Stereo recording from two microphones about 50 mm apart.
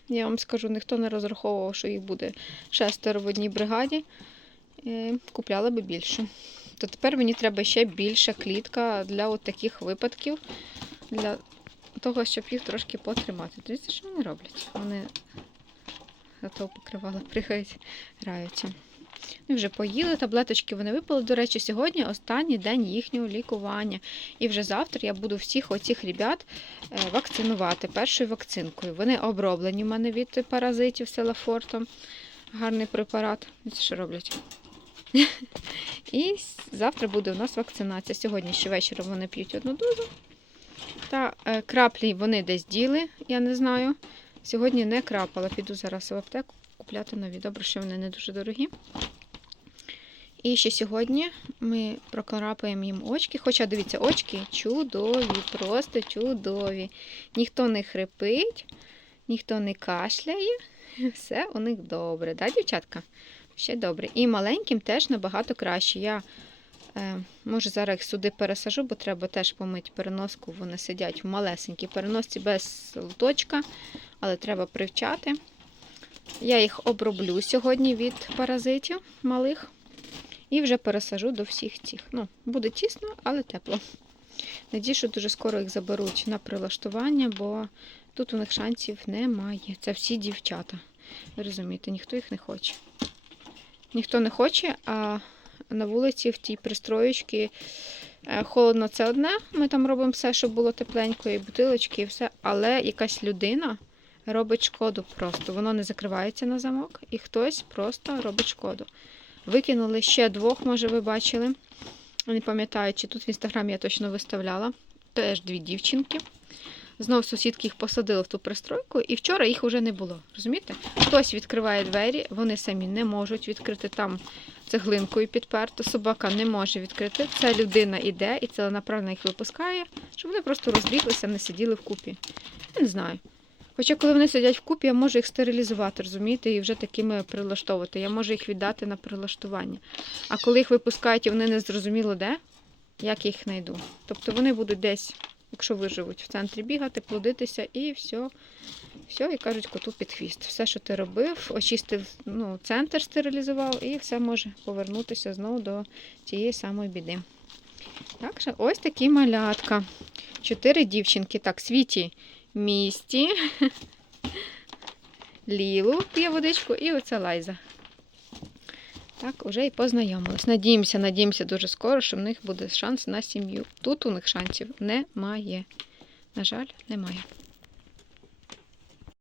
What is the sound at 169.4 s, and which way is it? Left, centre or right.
Speech, right.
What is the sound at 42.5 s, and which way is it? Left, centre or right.
Speech, right.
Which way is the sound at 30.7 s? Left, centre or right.
Right.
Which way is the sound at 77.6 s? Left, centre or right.
Right.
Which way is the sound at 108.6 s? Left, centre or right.
Right.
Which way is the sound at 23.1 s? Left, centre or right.
Centre.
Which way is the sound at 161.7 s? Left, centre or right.
Right.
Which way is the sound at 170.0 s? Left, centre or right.
Right.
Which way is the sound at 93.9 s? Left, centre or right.
Right.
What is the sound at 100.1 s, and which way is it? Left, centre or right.
Speech, right.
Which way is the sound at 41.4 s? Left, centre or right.
Right.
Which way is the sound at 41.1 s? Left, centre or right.
Centre.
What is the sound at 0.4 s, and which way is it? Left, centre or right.
Speech, right.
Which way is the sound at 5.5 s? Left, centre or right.
Right.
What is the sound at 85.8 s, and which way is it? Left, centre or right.
Speech, right.